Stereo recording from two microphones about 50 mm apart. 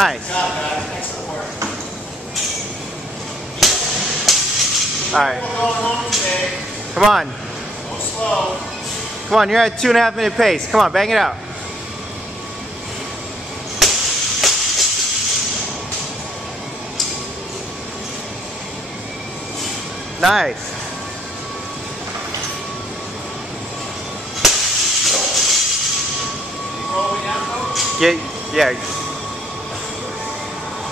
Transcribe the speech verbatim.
Nice. Good job, guys. Excellent work. All right. Going home today. Come on. Go slow. Come on, you're at two and a half minute pace. Come on, bang it out. Nice. Get, yeah.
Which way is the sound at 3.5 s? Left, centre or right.
Centre.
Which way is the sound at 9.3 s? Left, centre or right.
Centre.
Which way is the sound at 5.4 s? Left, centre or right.
Left.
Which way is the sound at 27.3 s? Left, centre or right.
Centre.